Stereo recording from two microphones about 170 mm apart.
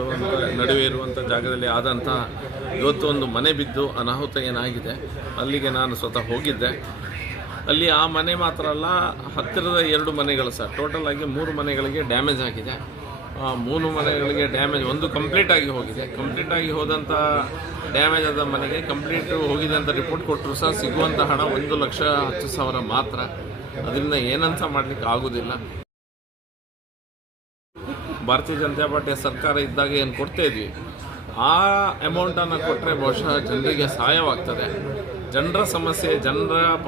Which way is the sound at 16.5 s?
30° left (ahead or behind).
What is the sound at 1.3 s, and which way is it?
Speech, 25° left (ahead or behind).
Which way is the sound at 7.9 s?
20° left (ahead or behind).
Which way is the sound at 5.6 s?
20° left (ahead or behind).